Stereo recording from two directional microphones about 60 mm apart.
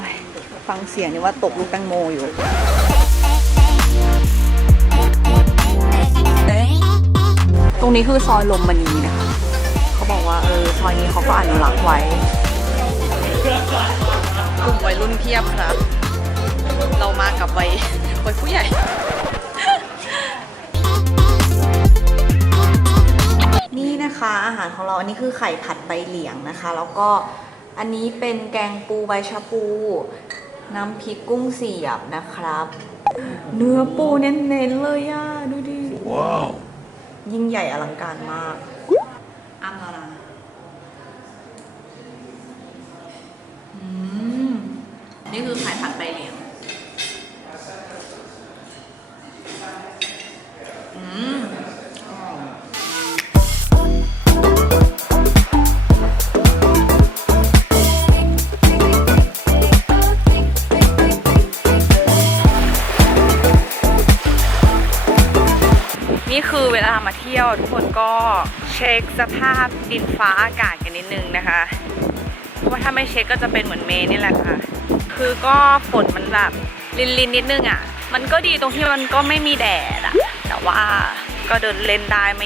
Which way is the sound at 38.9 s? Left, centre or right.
Centre.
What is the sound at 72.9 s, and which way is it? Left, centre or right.
Speech, centre.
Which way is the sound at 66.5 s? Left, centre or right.
Centre.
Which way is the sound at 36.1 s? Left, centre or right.
Centre.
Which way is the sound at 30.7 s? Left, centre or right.
Centre.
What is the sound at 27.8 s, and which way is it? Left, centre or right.
A woman's voice, centre.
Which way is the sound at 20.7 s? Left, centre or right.
Centre.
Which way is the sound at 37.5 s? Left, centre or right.
Centre.